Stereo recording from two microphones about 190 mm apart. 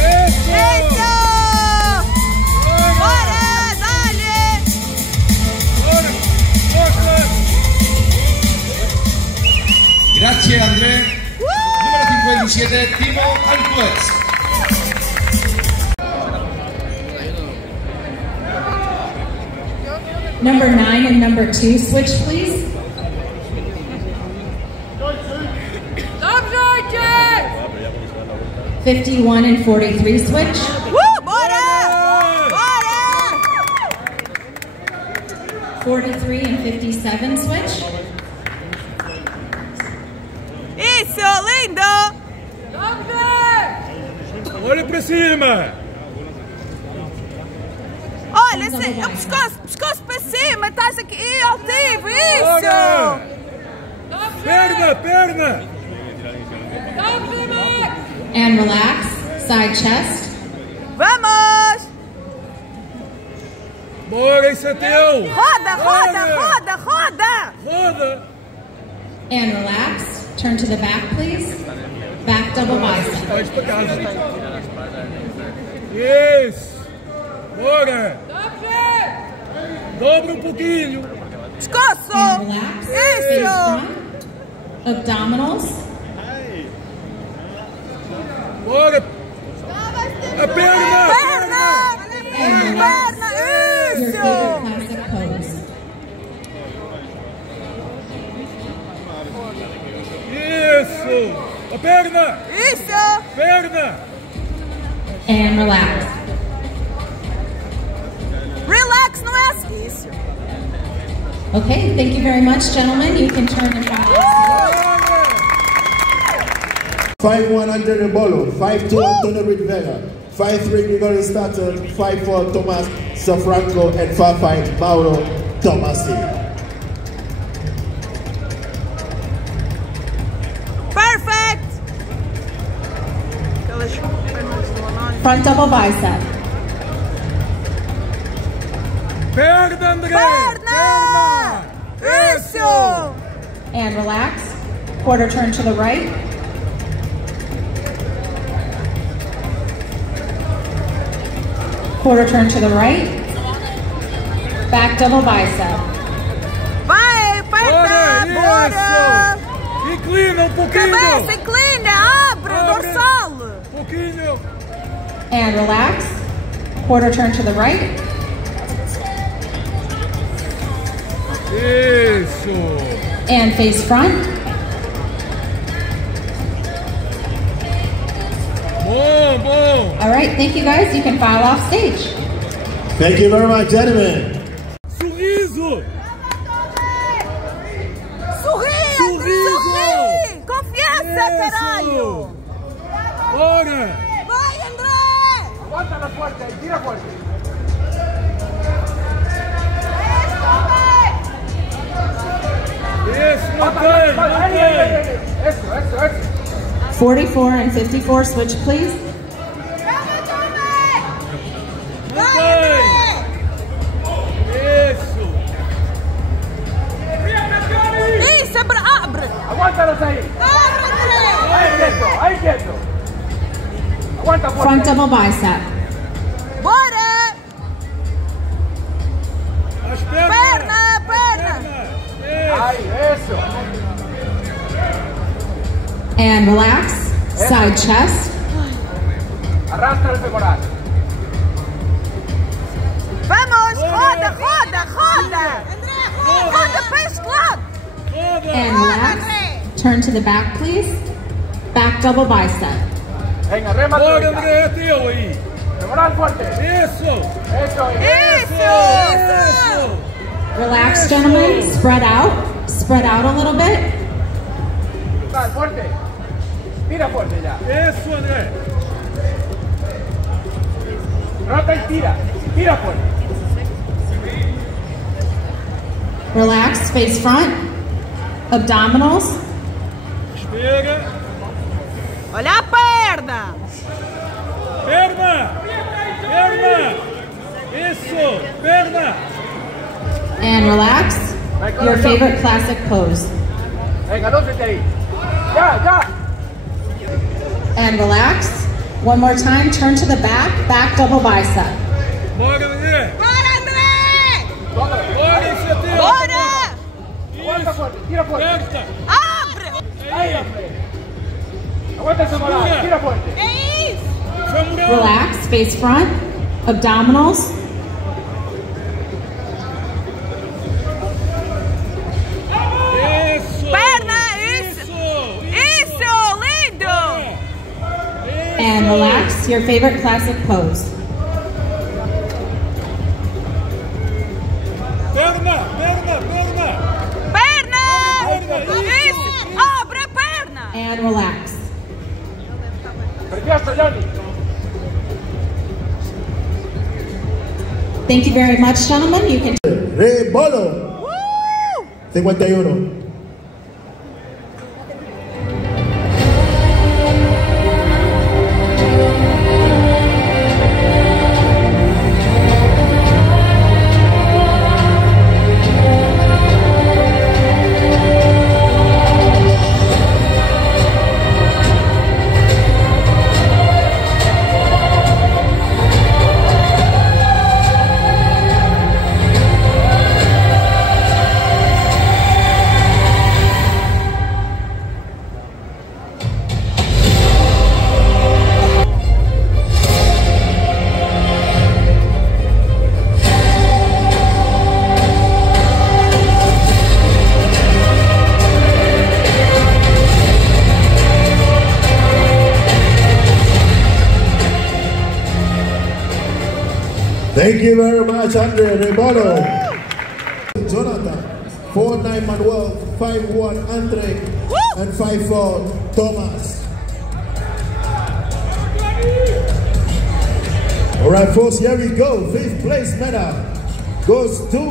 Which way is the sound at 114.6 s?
60° right (ahead or behind).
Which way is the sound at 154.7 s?
25° left (ahead or behind).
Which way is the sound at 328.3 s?
45° right (ahead or behind).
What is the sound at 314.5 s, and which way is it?
A man's voice, 50° right (ahead or behind).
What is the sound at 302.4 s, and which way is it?
A man's voice, 70° right (ahead or behind).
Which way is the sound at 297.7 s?
20° left (ahead or behind).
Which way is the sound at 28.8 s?
25° left (ahead or behind).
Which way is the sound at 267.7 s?
50° right (ahead or behind).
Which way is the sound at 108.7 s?
15° right (ahead or behind).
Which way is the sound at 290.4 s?
20° left (ahead or behind).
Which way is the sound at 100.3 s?
60° right (ahead or behind).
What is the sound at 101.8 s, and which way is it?
A man's voice, 60° right (ahead or behind).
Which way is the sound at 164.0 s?
60° left (ahead or behind).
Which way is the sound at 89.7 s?
20° right (ahead or behind).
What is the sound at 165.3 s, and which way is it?
A man's voice, 25° left (ahead or behind).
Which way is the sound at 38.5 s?
65° left (ahead or behind).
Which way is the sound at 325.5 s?
5° right (ahead or behind).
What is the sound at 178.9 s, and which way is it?
Run, 70° left (ahead or behind).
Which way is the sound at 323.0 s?
50° right (ahead or behind).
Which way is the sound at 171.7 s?
65° left (ahead or behind).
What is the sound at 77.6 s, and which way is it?
A man's voice, 60° right (ahead or behind).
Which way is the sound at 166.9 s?
25° left (ahead or behind).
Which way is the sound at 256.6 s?
55° right (ahead or behind).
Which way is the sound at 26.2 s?
30° right (ahead or behind).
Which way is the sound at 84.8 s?
30° left (ahead or behind).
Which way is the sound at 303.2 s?
65° left (ahead or behind).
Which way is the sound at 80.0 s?
60° right (ahead or behind).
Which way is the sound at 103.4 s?
60° right (ahead or behind).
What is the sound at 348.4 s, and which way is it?
A woman's voice, 20° left (ahead or behind).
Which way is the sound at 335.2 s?
40° right (ahead or behind).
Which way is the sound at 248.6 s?
20° left (ahead or behind).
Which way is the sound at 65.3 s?
10° right (ahead or behind).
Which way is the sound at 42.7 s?
30° right (ahead or behind).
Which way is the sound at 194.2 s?
30° left (ahead or behind).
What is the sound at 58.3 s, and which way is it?
A woman's voice, 25° left (ahead or behind).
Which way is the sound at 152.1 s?
25° left (ahead or behind).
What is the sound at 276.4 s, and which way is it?
A woman's voice, 20° left (ahead or behind).